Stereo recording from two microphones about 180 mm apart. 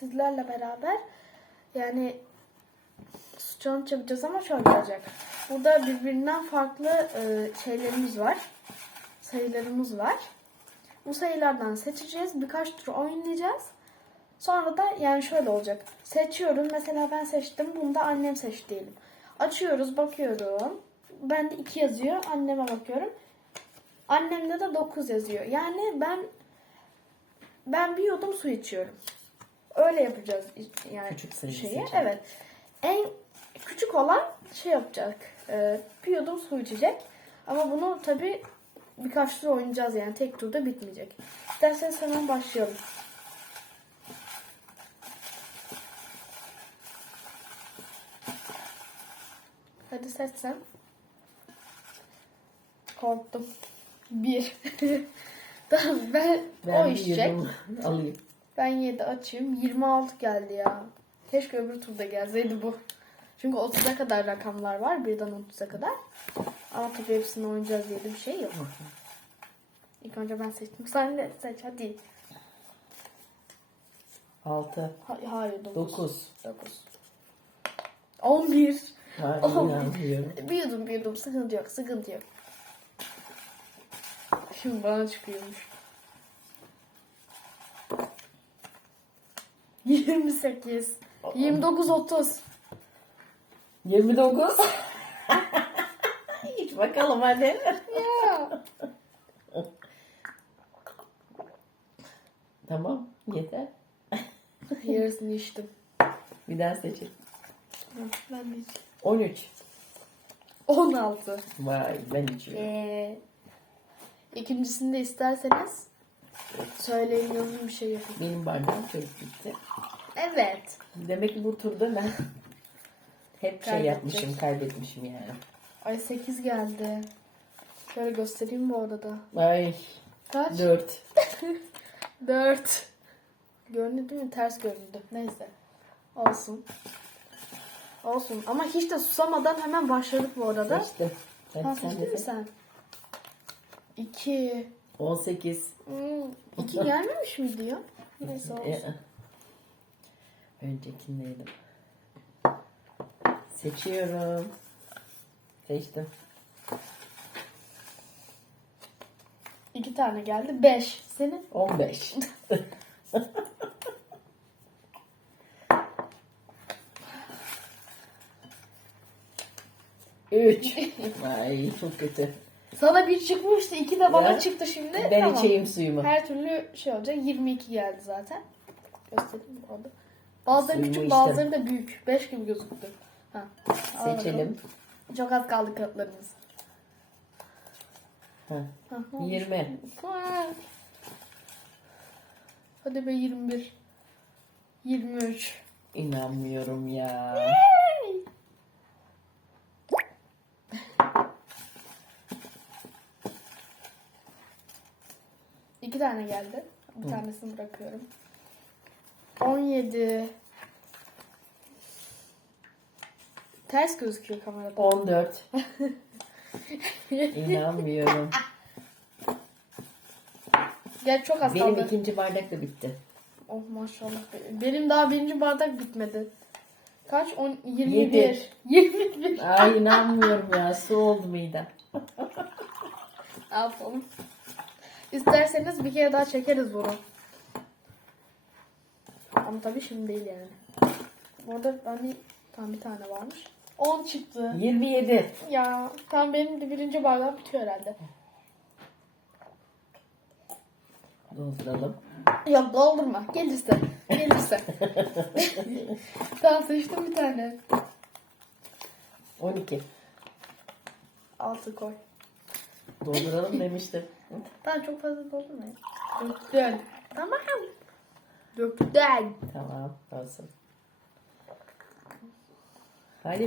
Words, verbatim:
sizlerle beraber yani su challenge yapacağız ama şöyle olacak. Burada birbirinden farklı e, şeylerimiz var. Sayılarımız var. Bu sayılardan seçeceğiz. Birkaç tur oynayacağız. Sonra da yani şöyle olacak. Seçiyorum. Mesela ben seçtim. Bunu da annem seçti diyelim. Açıyoruz. Bakıyorum. Ben de iki yazıyor. Anneme bakıyorum. Annemde de dokuz yazıyor. Yani ben ben bir yudum su içiyorum. Öyle yapacağız yani küçük şeyi. Için. Evet. En küçük olan şey yapacak. E, bir yudum su içecek. Ama bunu tabii birkaç tur oynayacağız yani. Tek turda bitmeyecek. İsterseniz hemen başlayalım. Hadi seçsem. Korktum. Bir. Tamam ben, ben o içecek. Alayım. Ben yedi açayım. yirmi altı geldi ya. Keşke öbür turda gelseydi bu. Çünkü otuza kadar rakamlar var. Birden otuza kadar. Ama tabii hepsini oynayacağız diye bir şey yok. İlk önce ben seçtim. Sen de seç hadi. altı. Ha, hayır dokuz. dokuz. dokuz. on bir. Hayır, on bir. Bir yudum bir yudum. Sıkıntı yok. Sıkıntı yok. Şimdi bana çıkıyormuş. yirmi sekiz. yirmi dokuz otuz. yirmi dokuz. İç bakalım hadi. Ya. Tamam yeter. Yarısını içtim. Bir daha seçelim. Ben de içeyim. on üç. on altı. Vay ben içiyorum. Ee, ikincisini de isterseniz söyleyin yazın bir şey yapın. Benim bardağım çok bitti. Evet. Demek ki bu turda ben hep şey yapmışım, kaybetmişim yani. Ay sekiz geldi. Şöyle göstereyim bu arada. Ay. Kaç? dört. dört. Göründü değil mi? Ters göründü. Neyse. Olsun. Olsun. Ama hiç de susamadan hemen başladık bu arada. İşte. Ha, seçtin mi sen? iki. on sekiz. Hmm, iki gelmemiş miydi ya? Neyse olsun. Öncekindeydim. Seçiyorum. Seçtim. İki tane geldi. beş. Senin? on beş. üç. Ay çok kötü. Sana bir çıkmıştı. iki de bana ya, çıktı şimdi. Ben tamam. İçeyim suyumu. Her türlü şey olacak. yirmi iki geldi zaten. Göstereyim mi orada? Bazıları suyumu küçük, bazıları da büyük. beş gibi gözüktü. Ha. Seçelim. Çok az kaldı kağıtlarımız. Ha. Ha, yirmi. Ha. Hadi be yirmi bir. yirmi üç. İnanmıyorum ya. İki tane geldi. Bir Hı. tanesini bırakıyorum. on yedi. Ters gözüküyor kamerada. on dört. İnanmıyorum. Gel çok az Benim kaldı. ikinci bardak da bitti. Oh maşallah. Benim daha birinci bardak bitmedi. Kaç? on, yirmi bir. yirmi bir. Ay inanmıyorum ya. Su oldu midem. Ne yapalım? İsterseniz bir kere daha çekeriz bunu. Ama tabii şimdi değil yani. Orada hani tam bir tane varmış. on çıktı. yirmi yedi. Ya tam benim de birinci bardağım bitiyor herhalde. Dolduralım. Ya doldurma. Gelirse. Gelirse. Tamam seçtim bir tane. on iki. altı koy. Dolduralım demiştim. Tamam çok fazla doldurmayın. Döktün. Tamam. Döktün. Tamam olsun. Hadi.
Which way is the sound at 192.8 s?
5° right (ahead or behind).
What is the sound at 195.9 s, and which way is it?
Speech, 25° left (ahead or behind).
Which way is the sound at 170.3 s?
20° left (ahead or behind).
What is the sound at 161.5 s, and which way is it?
Speech, 15° left (ahead or behind).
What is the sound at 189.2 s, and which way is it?
Speech, 20° left (ahead or behind).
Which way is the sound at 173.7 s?
5° right (ahead or behind).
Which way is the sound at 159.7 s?
5° right (ahead or behind).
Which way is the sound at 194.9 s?
Centre (ahead or behind).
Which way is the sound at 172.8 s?
Centre (ahead or behind).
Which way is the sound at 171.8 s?
25° left (ahead or behind).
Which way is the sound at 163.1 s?
10° left (ahead or behind).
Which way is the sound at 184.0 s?
10° right (ahead or behind).